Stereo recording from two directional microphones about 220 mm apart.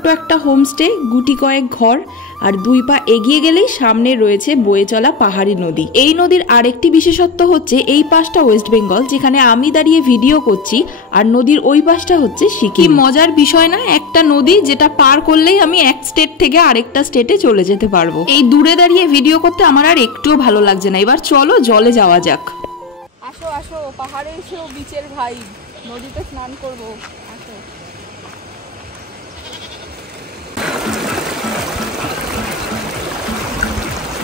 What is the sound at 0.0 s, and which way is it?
A woman's voice, 40° left (ahead or behind).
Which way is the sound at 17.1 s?
40° left (ahead or behind).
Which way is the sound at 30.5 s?
Centre (ahead or behind).